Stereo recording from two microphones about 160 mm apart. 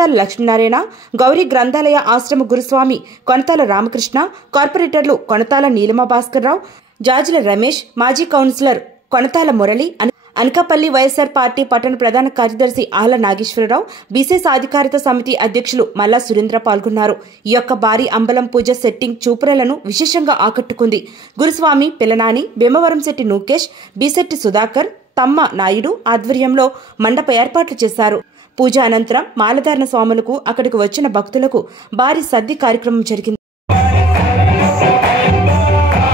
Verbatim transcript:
లక్ష్మీనారాయణ, గౌరీ గ్రంథాలయ ఆశ్రమ గురుస్వామి కొనతాల రామకృష్ణ, కార్పొరేటర్లు కొనతాల నీలిమ భాస్కర్రావు, జాజుల రమేష్, మాజీ కౌన్సిలర్ కొనతాల మురళి, అనకాపల్లి వైఎస్ఆర్ పార్టీ పట్టణ ప్రధాన కార్యదర్శి ఆళ్ల నాగేశ్వరరావు, బీసీ సాధికారత సమితి అధ్యక్షులు మల్లా సురేంద్ర పాల్గొన్నారు. ఈ యొక్క భారీ అంబలం పూజ సెట్టింగ్ చూపురలను విశేషంగా ఆకట్టుకుంది. గురుస్వామి పిల్లనాని, భీమవరం శెట్టి నూకేష్, బీశెట్టి సుధాకర్, తమ్మ నాయుడు ఆధ్వర్యంలో మండప ఏర్పాట్లు చేశారు. పూజ అనంతరం మాలధారణ స్వాములకు, అక్కడికి వచ్చిన భక్తులకు భారీ సద్ది కార్యక్రమం జరిగింది.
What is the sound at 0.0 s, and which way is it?
Speech, 20° right (ahead or behind).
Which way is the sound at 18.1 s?
25° right (ahead or behind).